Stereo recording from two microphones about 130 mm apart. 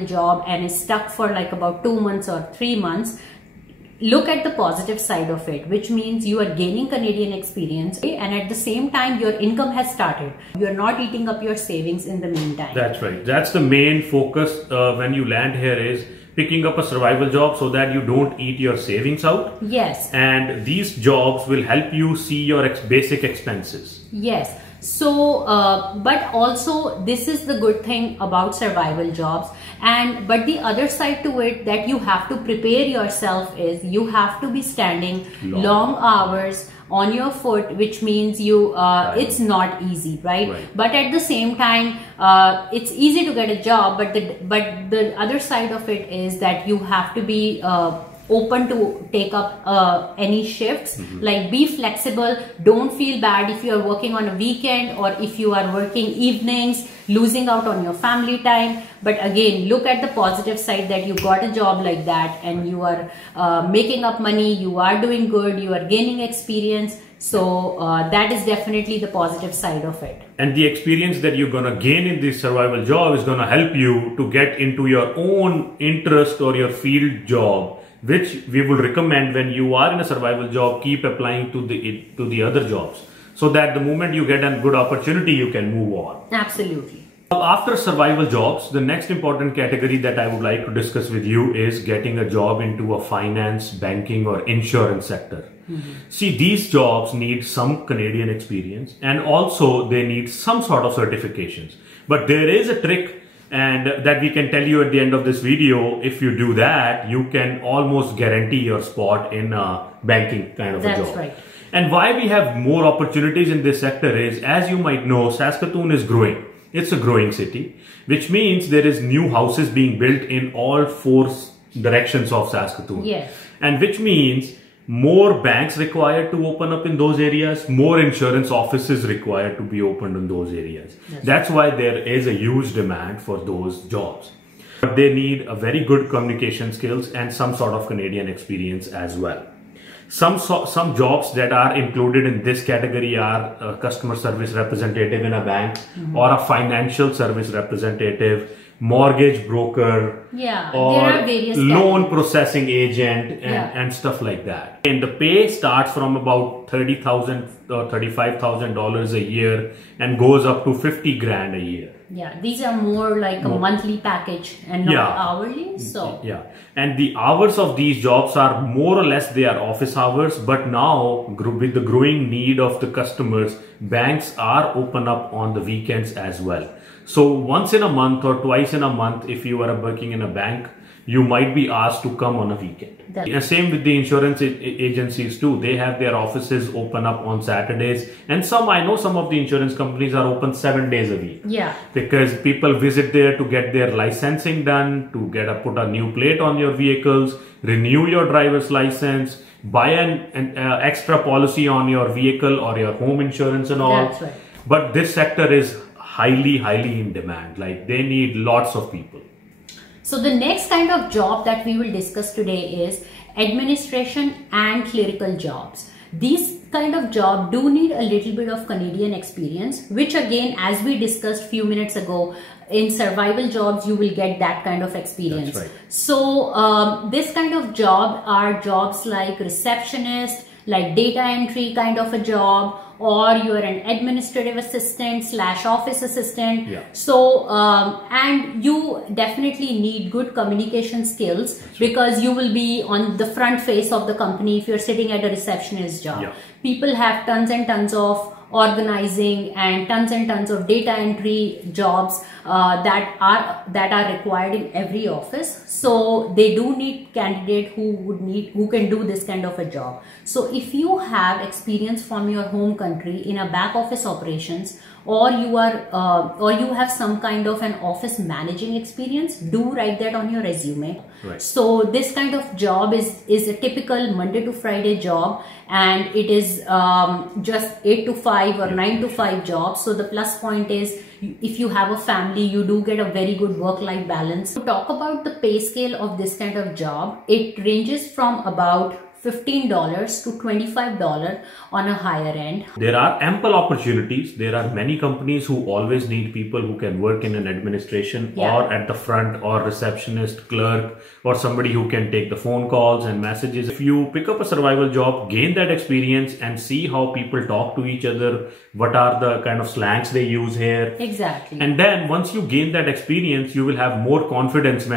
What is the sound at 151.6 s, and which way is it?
Speech, 10° right (ahead or behind).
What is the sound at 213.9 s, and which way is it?
A woman's voice, 15° left (ahead or behind).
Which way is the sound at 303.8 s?
10° right (ahead or behind).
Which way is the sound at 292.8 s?
10° right (ahead or behind).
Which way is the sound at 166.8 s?
10° right (ahead or behind).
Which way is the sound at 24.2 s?
15° left (ahead or behind).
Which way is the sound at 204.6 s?
15° right (ahead or behind).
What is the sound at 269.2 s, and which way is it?
A woman's voice, 15° left (ahead or behind).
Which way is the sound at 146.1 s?
10° right (ahead or behind).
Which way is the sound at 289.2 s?
15° left (ahead or behind).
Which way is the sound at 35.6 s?
15° left (ahead or behind).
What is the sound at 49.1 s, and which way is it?
A woman's voice, 15° left (ahead or behind).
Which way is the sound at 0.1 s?
15° left (ahead or behind).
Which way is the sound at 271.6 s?
15° left (ahead or behind).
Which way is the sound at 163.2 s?
15° left (ahead or behind).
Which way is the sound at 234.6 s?
15° left (ahead or behind).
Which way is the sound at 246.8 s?
15° left (ahead or behind).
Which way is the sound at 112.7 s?
10° right (ahead or behind).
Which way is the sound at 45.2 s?
10° left (ahead or behind).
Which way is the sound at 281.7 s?
15° left (ahead or behind).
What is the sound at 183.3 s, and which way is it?
A man's voice, 10° right (ahead or behind).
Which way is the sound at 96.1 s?
15° right (ahead or behind).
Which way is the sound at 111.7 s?
10° right (ahead or behind).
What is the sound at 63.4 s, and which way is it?
A woman's voice, 10° left (ahead or behind).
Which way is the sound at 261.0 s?
20° left (ahead or behind).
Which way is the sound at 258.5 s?
40° left (ahead or behind).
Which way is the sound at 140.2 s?
15° right (ahead or behind).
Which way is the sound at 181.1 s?
10° right (ahead or behind).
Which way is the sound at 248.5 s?
15° left (ahead or behind).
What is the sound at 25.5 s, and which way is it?
A woman's voice, 15° left (ahead or behind).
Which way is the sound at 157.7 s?
10° right (ahead or behind).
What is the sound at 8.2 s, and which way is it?
Speech, 10° left (ahead or behind).